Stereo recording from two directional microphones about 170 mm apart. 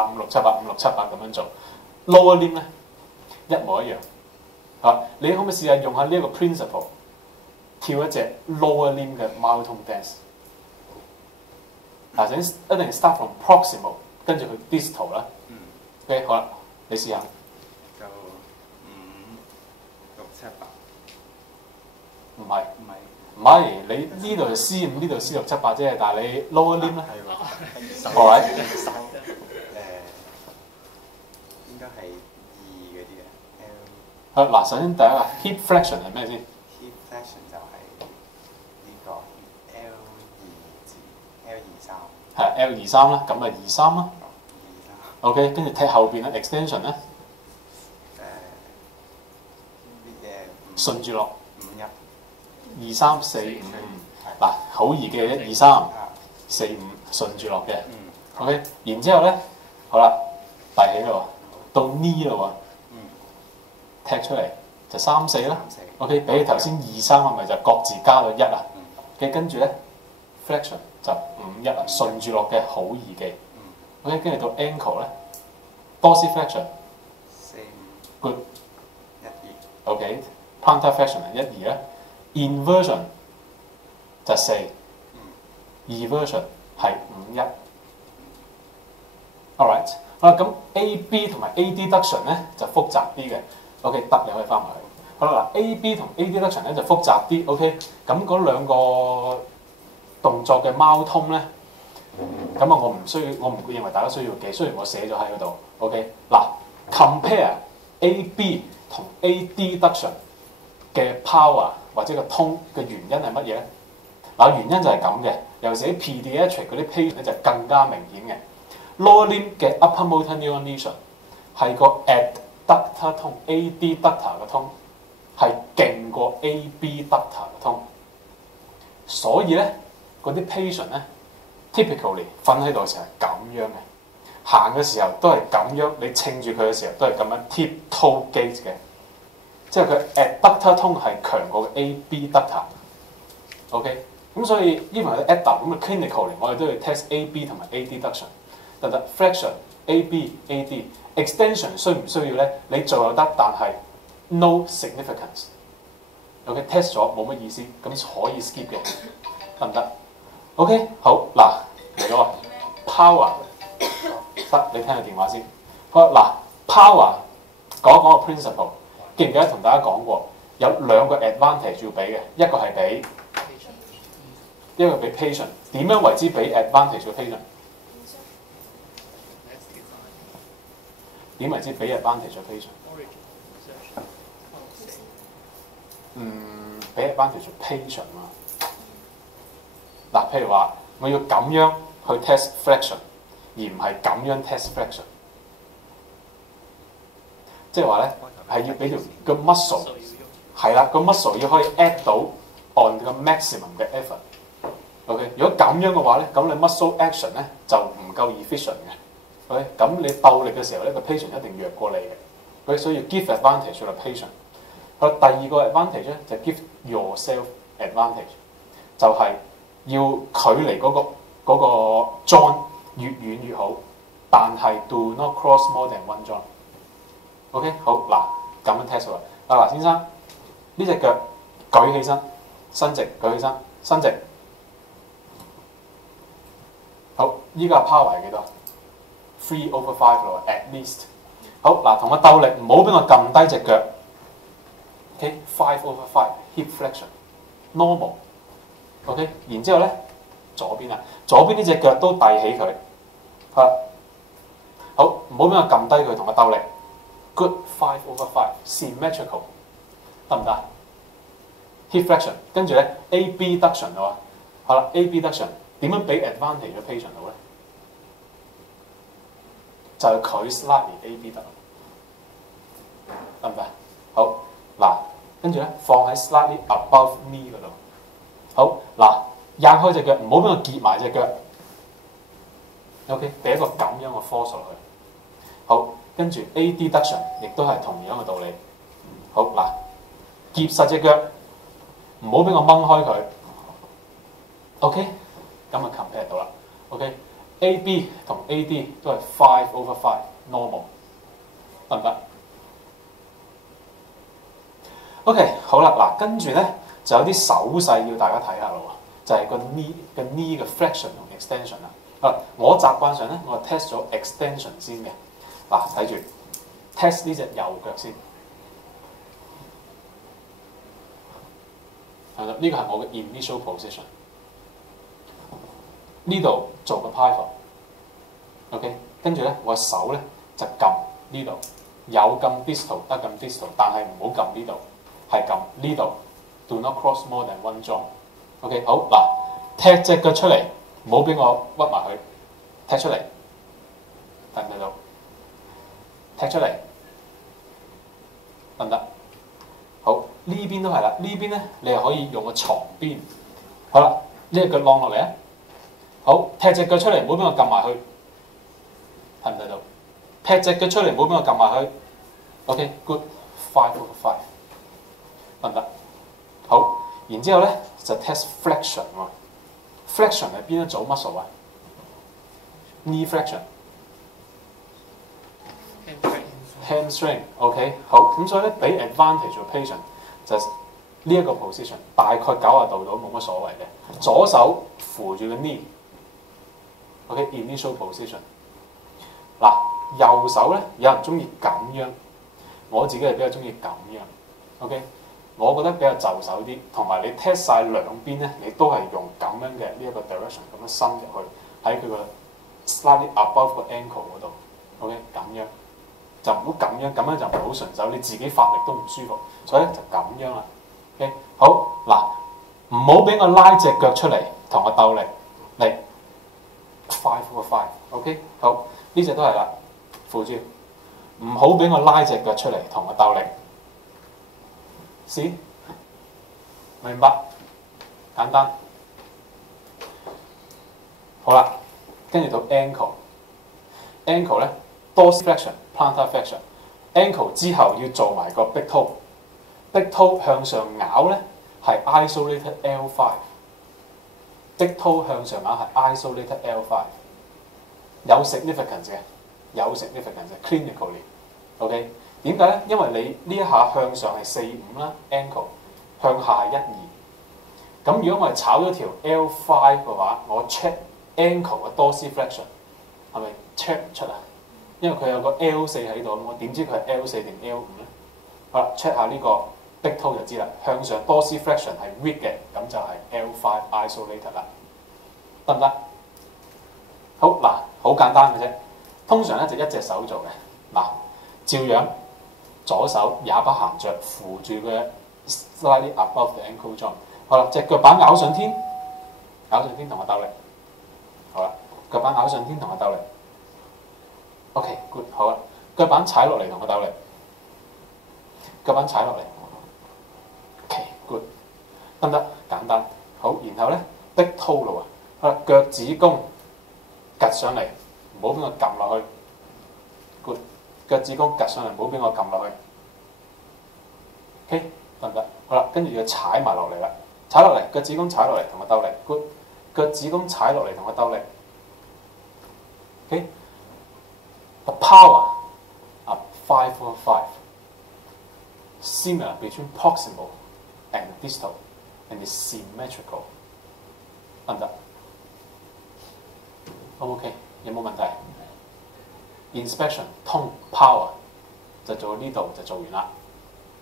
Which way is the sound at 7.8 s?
35° right (ahead or behind).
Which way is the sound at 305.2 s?
30° right (ahead or behind).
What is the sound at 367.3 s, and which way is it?
Speech, 35° right (ahead or behind).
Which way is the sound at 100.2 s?
35° right (ahead or behind).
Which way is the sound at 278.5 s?
30° right (ahead or behind).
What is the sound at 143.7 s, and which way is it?
Speech, 30° right (ahead or behind).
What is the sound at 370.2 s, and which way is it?
Speech, 30° right (ahead or behind).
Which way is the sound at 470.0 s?
35° right (ahead or behind).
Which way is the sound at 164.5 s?
35° right (ahead or behind).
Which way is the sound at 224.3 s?
35° right (ahead or behind).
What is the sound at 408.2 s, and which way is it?
Speech, 30° right (ahead or behind).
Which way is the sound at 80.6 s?
35° right (ahead or behind).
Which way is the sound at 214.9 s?
35° right (ahead or behind).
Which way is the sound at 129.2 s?
35° right (ahead or behind).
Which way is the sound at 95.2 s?
30° right (ahead or behind).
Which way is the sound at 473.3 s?
35° right (ahead or behind).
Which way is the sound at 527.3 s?
30° right (ahead or behind).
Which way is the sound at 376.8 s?
30° right (ahead or behind).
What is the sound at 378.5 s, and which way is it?
Speech, 35° right (ahead or behind).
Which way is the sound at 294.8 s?
35° right (ahead or behind).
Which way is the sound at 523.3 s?
35° right (ahead or behind).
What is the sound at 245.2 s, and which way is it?
Speech, 35° right (ahead or behind).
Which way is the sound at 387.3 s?
30° right (ahead or behind).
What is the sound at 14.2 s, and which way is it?
Speech, 35° right (ahead or behind).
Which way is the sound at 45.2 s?
35° right (ahead or behind).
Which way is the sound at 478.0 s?
35° right (ahead or behind).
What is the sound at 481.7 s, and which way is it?
Speech, 35° right (ahead or behind).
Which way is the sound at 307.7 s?
35° right (ahead or behind).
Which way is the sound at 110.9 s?
35° right (ahead or behind).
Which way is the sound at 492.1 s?
35° right (ahead or behind).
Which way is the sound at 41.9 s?
20° right (ahead or behind).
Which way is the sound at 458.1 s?
30° right (ahead or behind).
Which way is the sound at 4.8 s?
30° right (ahead or behind).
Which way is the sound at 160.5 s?
35° right (ahead or behind).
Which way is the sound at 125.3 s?
35° right (ahead or behind).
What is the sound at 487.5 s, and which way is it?
Speech, 35° right (ahead or behind).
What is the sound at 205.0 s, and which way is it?
Speech, 35° right (ahead or behind).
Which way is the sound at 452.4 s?
35° right (ahead or behind).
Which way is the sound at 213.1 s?
35° right (ahead or behind).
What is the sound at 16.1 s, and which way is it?
Speech, 35° right (ahead or behind).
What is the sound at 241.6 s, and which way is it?
Speech, 35° right (ahead or behind).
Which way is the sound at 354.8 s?
35° right (ahead or behind).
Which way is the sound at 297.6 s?
35° right (ahead or behind).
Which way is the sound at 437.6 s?
40° right (ahead or behind).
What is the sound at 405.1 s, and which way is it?
Speech, 35° right (ahead or behind).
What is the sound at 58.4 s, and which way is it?
Speech, 35° right (ahead or behind).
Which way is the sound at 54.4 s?
35° right (ahead or behind).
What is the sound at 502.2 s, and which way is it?
Speech, 35° right (ahead or behind).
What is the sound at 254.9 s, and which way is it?
Speech, 35° right (ahead or behind).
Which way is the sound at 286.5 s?
35° right (ahead or behind).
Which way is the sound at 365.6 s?
35° right (ahead or behind).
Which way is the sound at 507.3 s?
35° right (ahead or behind).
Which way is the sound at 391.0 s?
35° right (ahead or behind).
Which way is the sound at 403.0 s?
35° right (ahead or behind).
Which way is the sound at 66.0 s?
35° right (ahead or behind).